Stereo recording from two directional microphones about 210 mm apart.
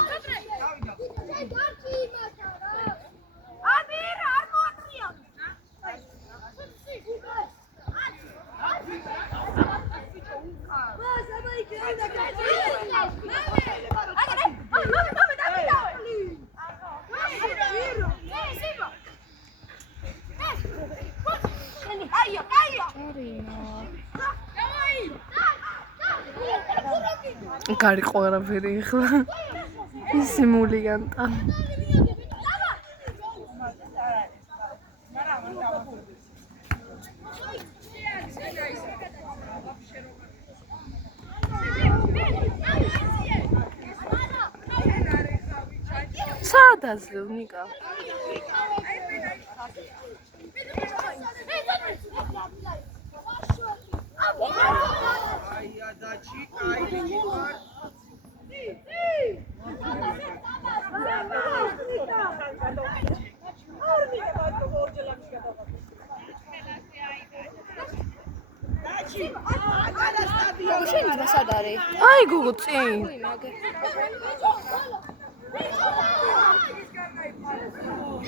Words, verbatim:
Gari qoara feri khla. Simuli ganta. Sada zilnika. Ai Google sim.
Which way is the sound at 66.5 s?
40° right (ahead or behind).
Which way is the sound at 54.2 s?
55° right (ahead or behind).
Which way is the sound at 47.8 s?
30° right (ahead or behind).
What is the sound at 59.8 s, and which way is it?
Chatter, 40° left (ahead or behind).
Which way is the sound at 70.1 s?
30° right (ahead or behind).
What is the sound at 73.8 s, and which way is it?
Speech, 20° left (ahead or behind).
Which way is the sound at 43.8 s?
55° left (ahead or behind).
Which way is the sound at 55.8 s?
55° right (ahead or behind).